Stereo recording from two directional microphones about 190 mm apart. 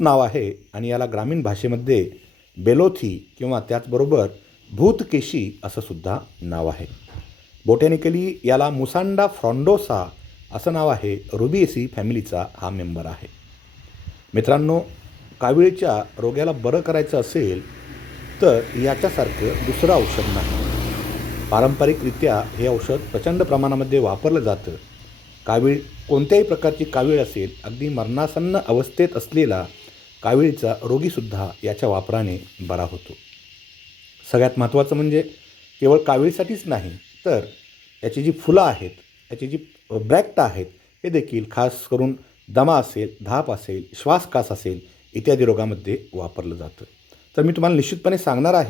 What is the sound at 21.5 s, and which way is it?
Speech, 10° left (ahead or behind).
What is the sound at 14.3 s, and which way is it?
Speech, 5° left (ahead or behind).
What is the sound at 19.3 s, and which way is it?
Speech, 55° right (ahead or behind).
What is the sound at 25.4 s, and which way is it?
Speech, 10° left (ahead or behind).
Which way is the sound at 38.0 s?
5° left (ahead or behind).